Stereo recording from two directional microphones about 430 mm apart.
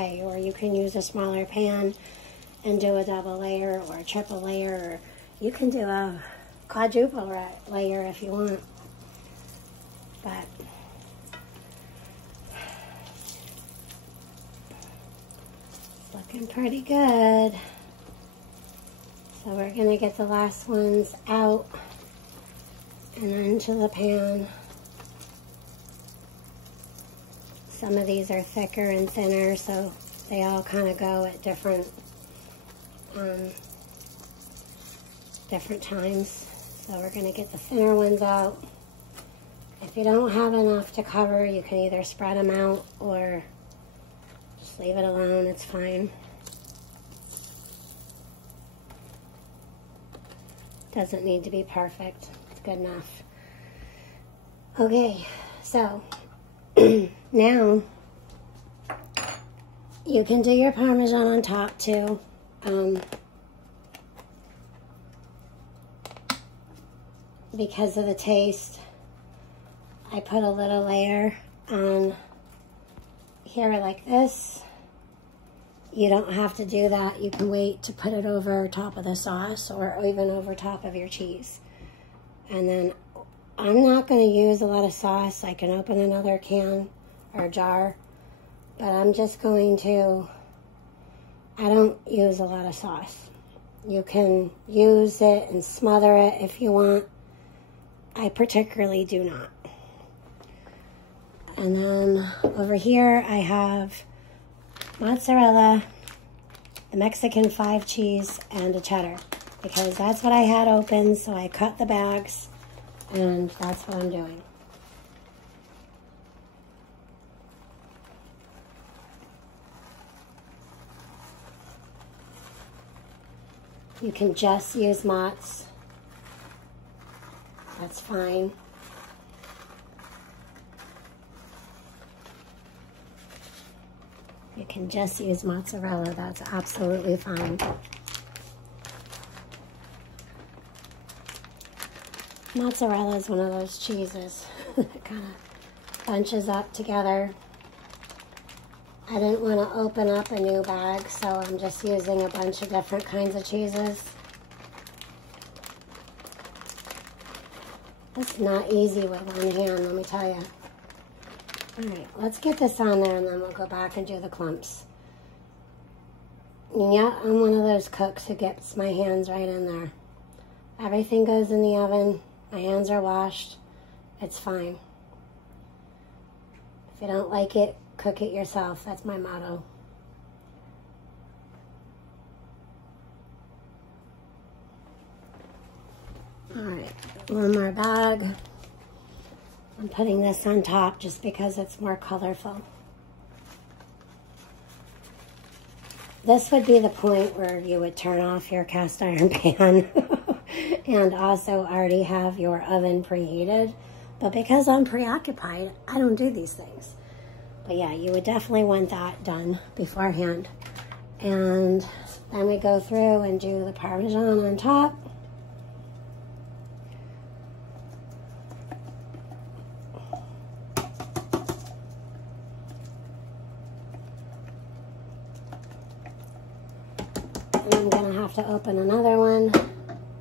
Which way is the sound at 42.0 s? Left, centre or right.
Centre.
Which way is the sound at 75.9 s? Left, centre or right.
Centre.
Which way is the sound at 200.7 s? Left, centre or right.
Centre.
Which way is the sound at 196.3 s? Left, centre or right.
Centre.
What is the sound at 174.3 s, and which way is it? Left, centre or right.
Speech, centre.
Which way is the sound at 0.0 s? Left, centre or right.
Centre.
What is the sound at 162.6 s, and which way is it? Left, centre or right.
Speech, centre.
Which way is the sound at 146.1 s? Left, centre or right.
Centre.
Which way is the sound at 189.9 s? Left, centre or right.
Centre.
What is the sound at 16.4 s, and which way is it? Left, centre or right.
Speech, centre.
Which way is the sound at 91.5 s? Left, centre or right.
Centre.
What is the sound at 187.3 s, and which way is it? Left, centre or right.
Speech, centre.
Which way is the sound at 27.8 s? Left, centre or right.
Centre.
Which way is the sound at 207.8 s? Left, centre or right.
Centre.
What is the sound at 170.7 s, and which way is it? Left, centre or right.
Speech, centre.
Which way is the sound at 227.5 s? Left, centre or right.
Centre.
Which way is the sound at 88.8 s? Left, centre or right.
Centre.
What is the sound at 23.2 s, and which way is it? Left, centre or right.
Speech, centre.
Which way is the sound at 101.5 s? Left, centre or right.
Centre.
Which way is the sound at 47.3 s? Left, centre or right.
Centre.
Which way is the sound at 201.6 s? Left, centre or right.
Centre.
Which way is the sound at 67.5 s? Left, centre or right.
Centre.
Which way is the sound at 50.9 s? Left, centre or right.
Centre.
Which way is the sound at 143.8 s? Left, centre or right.
Left.